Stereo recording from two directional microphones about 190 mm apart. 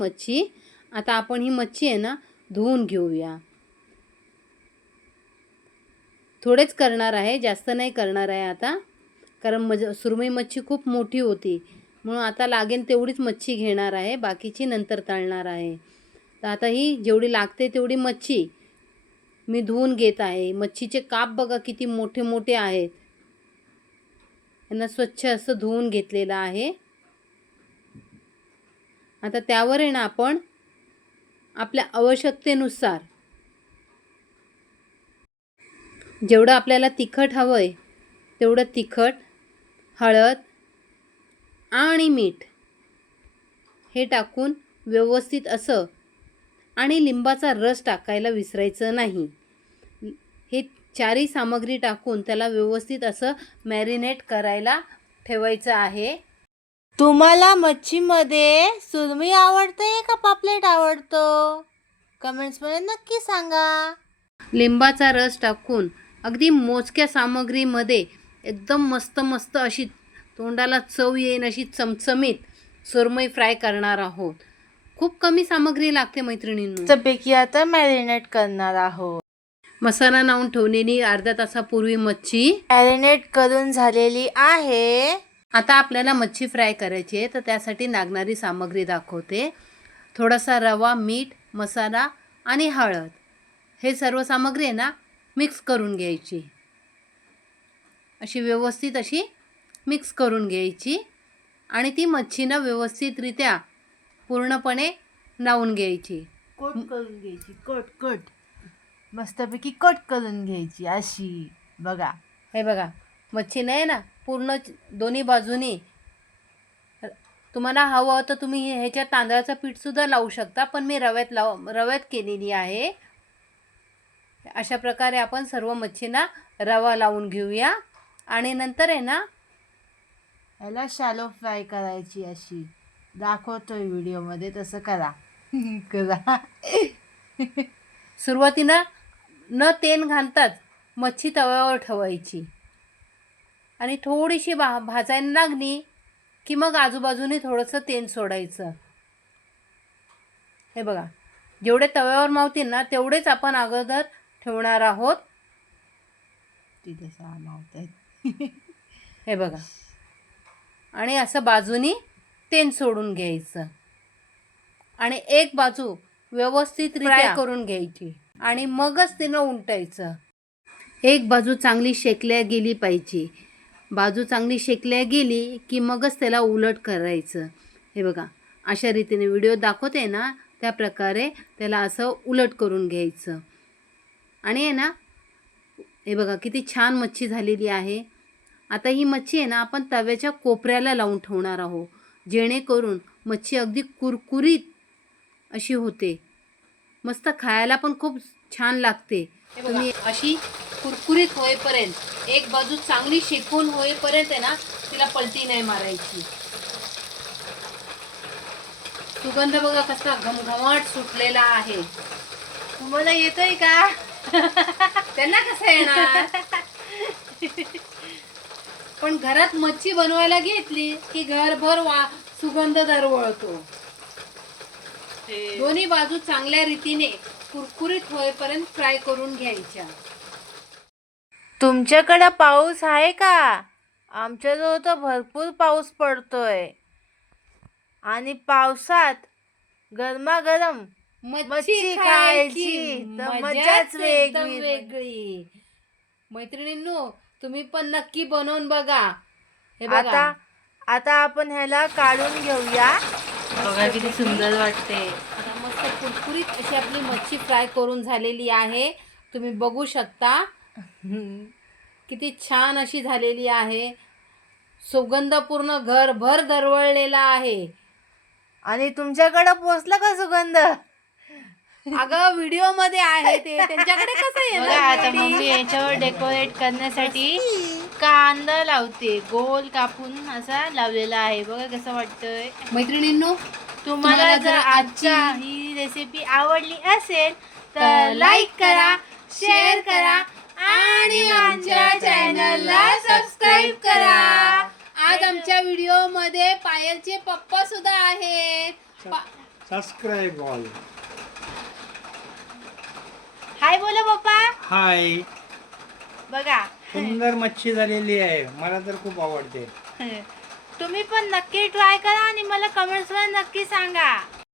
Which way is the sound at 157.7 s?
30° left (ahead or behind).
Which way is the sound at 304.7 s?
20° left (ahead or behind).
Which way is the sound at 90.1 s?
Centre (ahead or behind).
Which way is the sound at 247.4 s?
30° right (ahead or behind).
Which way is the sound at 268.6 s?
15° left (ahead or behind).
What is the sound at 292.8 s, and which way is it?
Female singing, 40° left (ahead or behind).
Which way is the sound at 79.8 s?
5° left (ahead or behind).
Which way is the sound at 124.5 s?
10° left (ahead or behind).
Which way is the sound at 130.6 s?
30° left (ahead or behind).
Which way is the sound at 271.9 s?
5° right (ahead or behind).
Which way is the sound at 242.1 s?
10° left (ahead or behind).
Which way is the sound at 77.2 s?
20° left (ahead or behind).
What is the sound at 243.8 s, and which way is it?
A woman's voice, 10° left (ahead or behind).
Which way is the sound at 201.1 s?
25° left (ahead or behind).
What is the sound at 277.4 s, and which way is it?
A child's voice, 20° left (ahead or behind).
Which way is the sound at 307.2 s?
15° left (ahead or behind).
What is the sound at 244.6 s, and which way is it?
A woman's voice, 30° right (ahead or behind).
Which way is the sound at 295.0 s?
40° left (ahead or behind).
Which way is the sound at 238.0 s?
10° left (ahead or behind).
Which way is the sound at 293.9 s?
45° left (ahead or behind).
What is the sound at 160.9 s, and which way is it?
A woman's voice, 10° left (ahead or behind).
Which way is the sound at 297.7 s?
35° left (ahead or behind).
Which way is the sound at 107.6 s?
35° left (ahead or behind).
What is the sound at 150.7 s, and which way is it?
Speech, 10° left (ahead or behind).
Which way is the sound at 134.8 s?
25° left (ahead or behind).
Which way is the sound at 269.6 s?
15° left (ahead or behind).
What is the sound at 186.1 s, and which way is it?
Speech, 5° left (ahead or behind).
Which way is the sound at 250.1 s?
15° left (ahead or behind).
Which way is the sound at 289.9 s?
45° left (ahead or behind).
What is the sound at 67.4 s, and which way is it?
A woman's voice, centre (ahead or behind).